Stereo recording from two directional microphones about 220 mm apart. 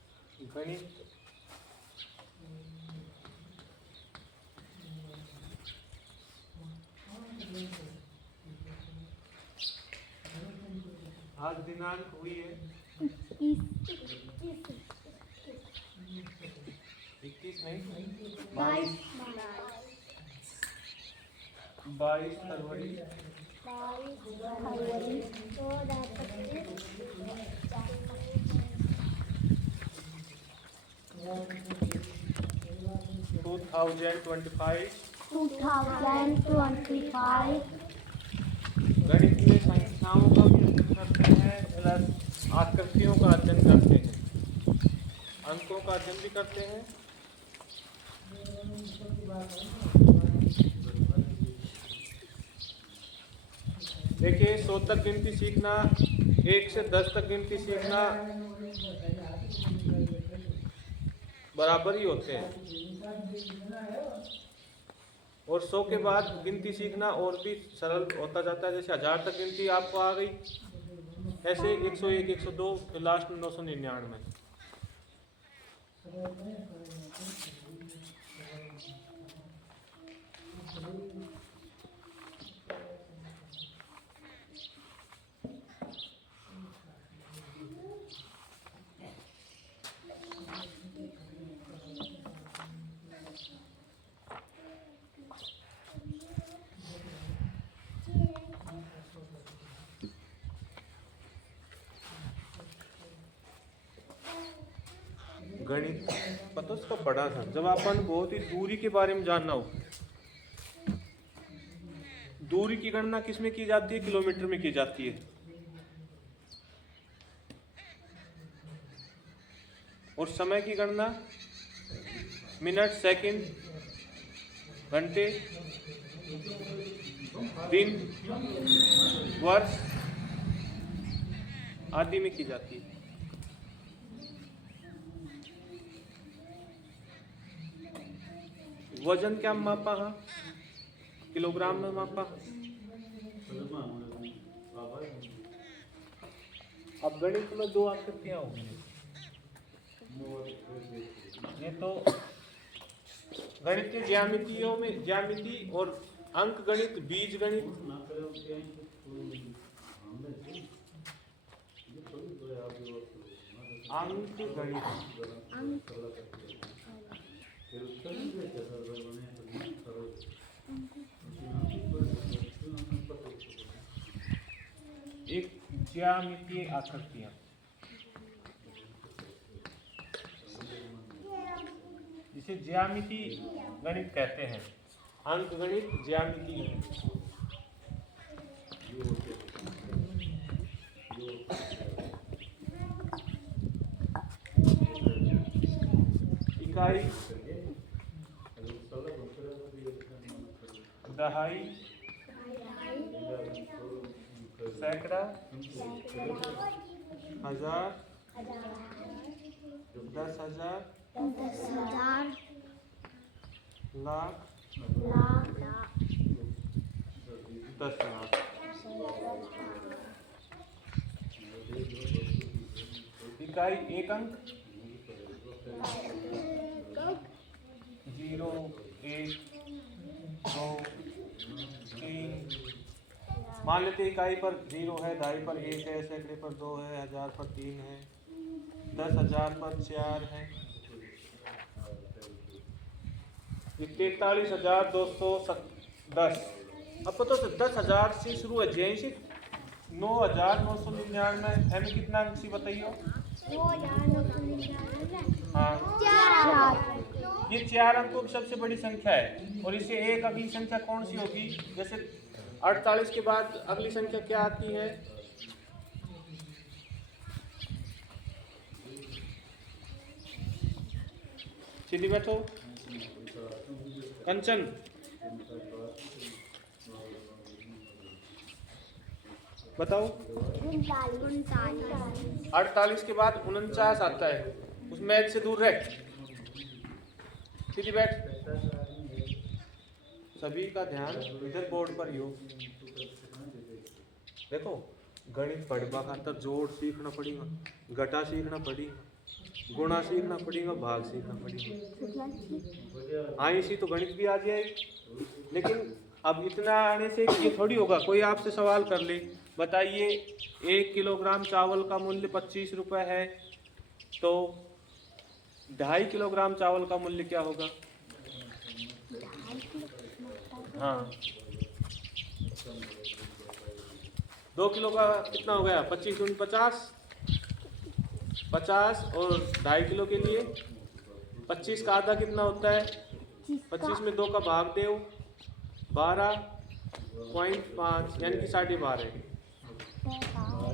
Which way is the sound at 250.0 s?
15° left (ahead or behind).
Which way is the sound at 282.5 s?
15° left (ahead or behind).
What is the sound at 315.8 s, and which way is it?
A man's voice, 10° right (ahead or behind).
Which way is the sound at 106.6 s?
15° left (ahead or behind).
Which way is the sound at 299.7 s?
15° left (ahead or behind).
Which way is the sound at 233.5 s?
15° left (ahead or behind).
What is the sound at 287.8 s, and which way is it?
Speech, 15° left (ahead or behind).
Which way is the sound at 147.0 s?
5° left (ahead or behind).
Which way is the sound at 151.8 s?
10° left (ahead or behind).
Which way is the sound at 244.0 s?
20° left (ahead or behind).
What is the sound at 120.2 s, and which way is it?
A man's voice, 5° right (ahead or behind).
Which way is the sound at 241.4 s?
40° left (ahead or behind).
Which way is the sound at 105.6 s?
20° left (ahead or behind).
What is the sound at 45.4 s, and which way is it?
Speech, 20° left (ahead or behind).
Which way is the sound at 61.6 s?
15° left (ahead or behind).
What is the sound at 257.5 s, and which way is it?
A man's voice, 10° left (ahead or behind).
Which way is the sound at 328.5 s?
20° left (ahead or behind).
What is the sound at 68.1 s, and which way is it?
A man's voice, 15° left (ahead or behind).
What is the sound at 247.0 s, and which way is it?
A man's voice, 15° left (ahead or behind).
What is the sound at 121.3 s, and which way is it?
Bleat, 45° right (ahead or behind).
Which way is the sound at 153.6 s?
15° left (ahead or behind).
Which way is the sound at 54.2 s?
15° left (ahead or behind).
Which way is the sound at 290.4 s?
15° left (ahead or behind).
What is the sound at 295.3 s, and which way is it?
Speech, 15° left (ahead or behind).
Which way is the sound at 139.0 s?
10° right (ahead or behind).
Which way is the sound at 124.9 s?
5° right (ahead or behind).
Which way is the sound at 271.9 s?
25° right (ahead or behind).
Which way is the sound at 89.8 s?
15° left (ahead or behind).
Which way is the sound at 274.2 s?
30° right (ahead or behind).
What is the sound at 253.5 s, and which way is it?
Speech, 40° left (ahead or behind).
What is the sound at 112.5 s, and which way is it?
A man's voice, 5° right (ahead or behind).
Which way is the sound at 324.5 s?
15° left (ahead or behind).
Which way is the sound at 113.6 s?
5° right (ahead or behind).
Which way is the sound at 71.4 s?
20° left (ahead or behind).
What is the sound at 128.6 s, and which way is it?
Speech, 50° left (ahead or behind).